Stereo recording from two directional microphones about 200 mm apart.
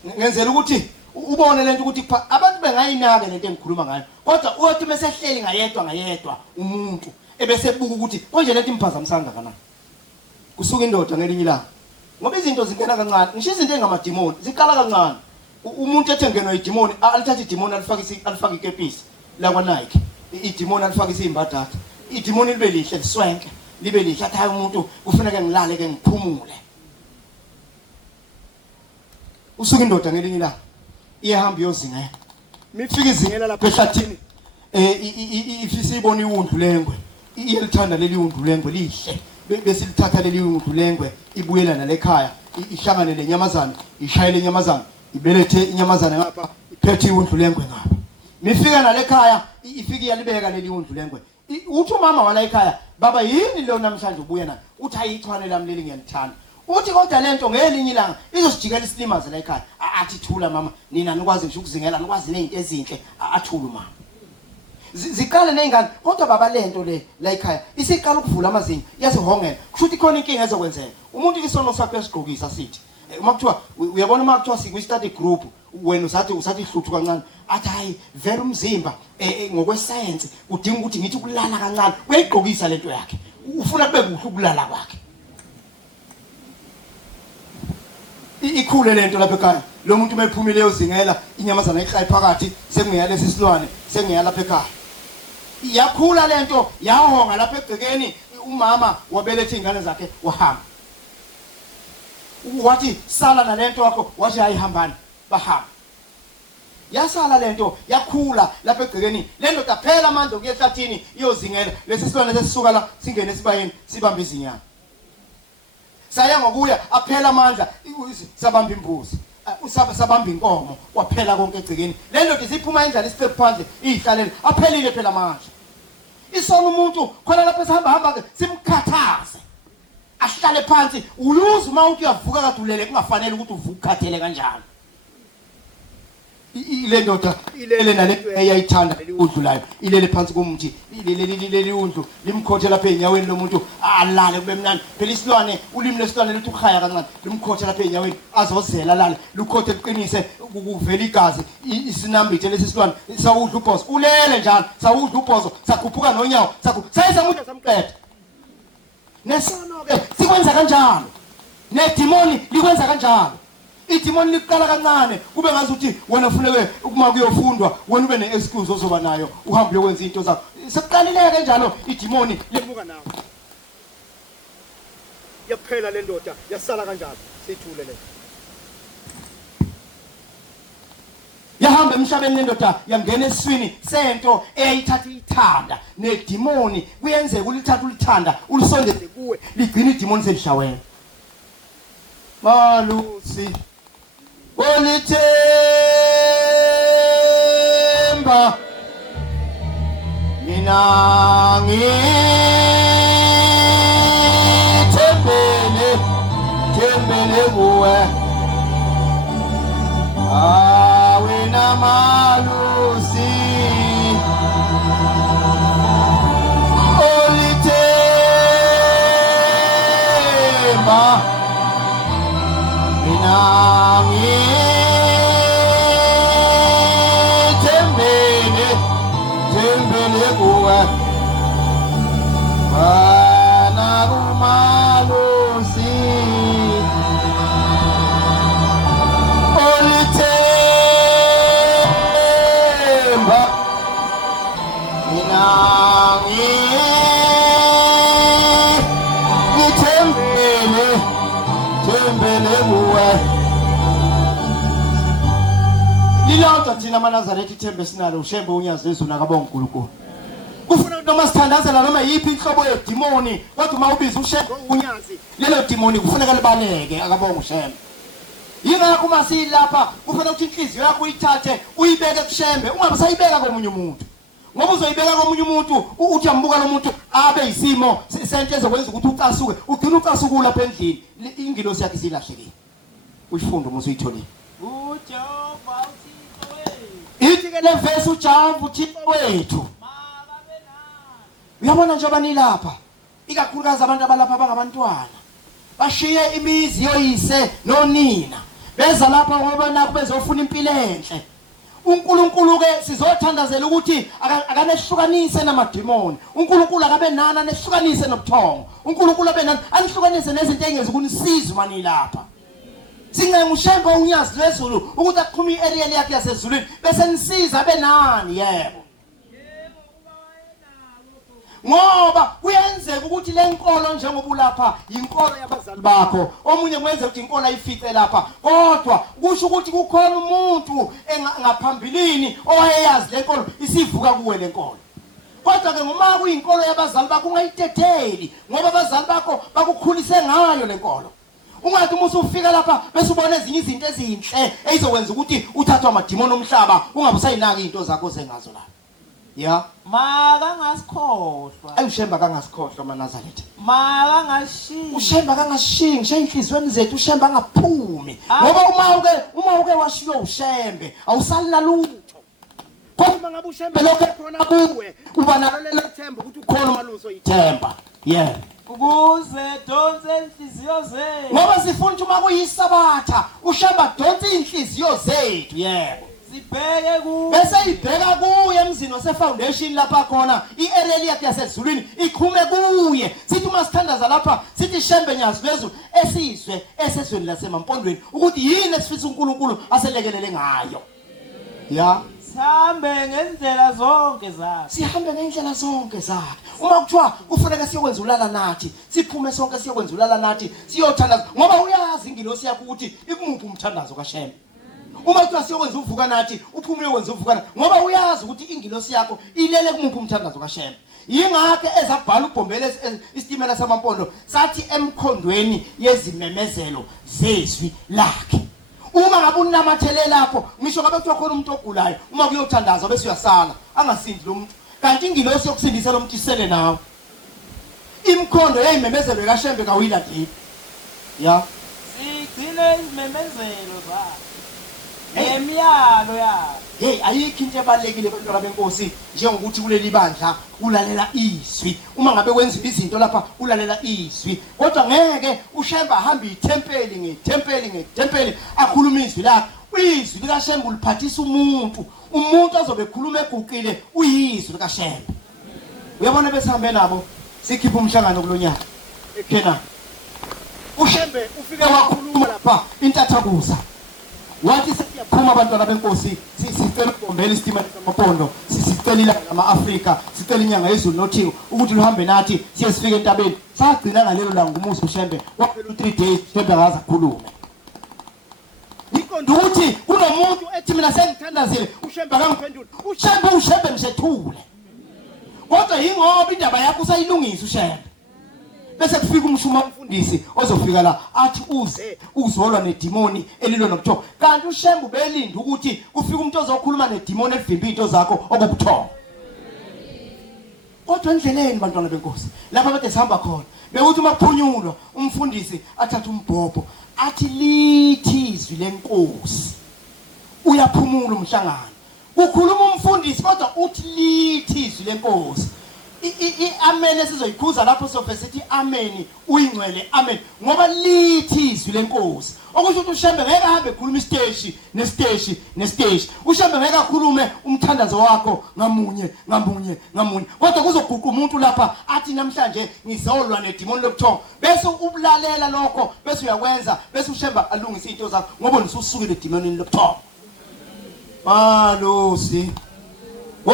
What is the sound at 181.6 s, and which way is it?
A man's voice, 25° left (ahead or behind).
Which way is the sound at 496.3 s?
25° left (ahead or behind).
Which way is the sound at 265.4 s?
25° left (ahead or behind).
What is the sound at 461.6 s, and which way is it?
A man's voice, 25° left (ahead or behind).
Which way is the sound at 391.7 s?
25° left (ahead or behind).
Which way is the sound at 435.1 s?
25° left (ahead or behind).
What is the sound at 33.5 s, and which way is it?
Speech, 25° left (ahead or behind).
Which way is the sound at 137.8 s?
25° left (ahead or behind).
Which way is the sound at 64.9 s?
25° left (ahead or behind).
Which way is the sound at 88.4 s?
25° left (ahead or behind).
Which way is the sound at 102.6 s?
25° left (ahead or behind).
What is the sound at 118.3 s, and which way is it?
Speech, 25° left (ahead or behind).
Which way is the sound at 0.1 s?
25° left (ahead or behind).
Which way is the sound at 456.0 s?
25° left (ahead or behind).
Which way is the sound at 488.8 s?
25° left (ahead or behind).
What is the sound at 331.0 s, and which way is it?
A man's voice, 25° left (ahead or behind).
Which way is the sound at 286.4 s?
25° left (ahead or behind).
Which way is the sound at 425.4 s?
25° left (ahead or behind).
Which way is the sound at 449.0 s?
25° left (ahead or behind).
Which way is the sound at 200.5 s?
25° left (ahead or behind).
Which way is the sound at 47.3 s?
25° left (ahead or behind).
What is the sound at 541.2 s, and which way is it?
A man's voice, 25° left (ahead or behind).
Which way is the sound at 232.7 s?
25° left (ahead or behind).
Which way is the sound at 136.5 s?
25° left (ahead or behind).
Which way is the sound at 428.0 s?
25° left (ahead or behind).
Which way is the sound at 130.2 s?
25° left (ahead or behind).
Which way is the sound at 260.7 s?
25° left (ahead or behind).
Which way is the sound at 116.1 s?
25° left (ahead or behind).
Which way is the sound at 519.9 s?
25° left (ahead or behind).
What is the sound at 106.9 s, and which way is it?
Speech, 25° left (ahead or behind).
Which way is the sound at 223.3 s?
25° left (ahead or behind).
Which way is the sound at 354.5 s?
25° left (ahead or behind).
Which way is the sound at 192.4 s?
25° left (ahead or behind).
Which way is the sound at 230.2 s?
25° left (ahead or behind).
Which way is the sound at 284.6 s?
30° left (ahead or behind).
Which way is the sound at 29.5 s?
25° left (ahead or behind).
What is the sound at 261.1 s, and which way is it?
A man's voice, 25° left (ahead or behind).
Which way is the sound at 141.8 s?
25° left (ahead or behind).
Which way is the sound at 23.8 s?
25° left (ahead or behind).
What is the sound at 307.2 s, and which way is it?
A man's voice, 25° left (ahead or behind).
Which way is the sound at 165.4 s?
25° left (ahead or behind).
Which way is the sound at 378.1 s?
25° left (ahead or behind).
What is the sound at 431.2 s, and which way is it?
A man's voice, 25° left (ahead or behind).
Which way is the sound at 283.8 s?
25° left (ahead or behind).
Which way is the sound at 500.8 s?
25° left (ahead or behind).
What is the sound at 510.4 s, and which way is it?
A man's voice, 25° left (ahead or behind).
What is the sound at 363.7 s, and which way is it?
A woman's voice, 25° left (ahead or behind).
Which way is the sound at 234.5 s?
25° left (ahead or behind).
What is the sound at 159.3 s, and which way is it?
Speech, 25° left (ahead or behind).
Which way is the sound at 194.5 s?
25° left (ahead or behind).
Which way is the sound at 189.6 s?
25° left (ahead or behind).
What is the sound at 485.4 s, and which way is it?
A man's voice, 25° left (ahead or behind).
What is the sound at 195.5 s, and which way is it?
Music, 25° left (ahead or behind).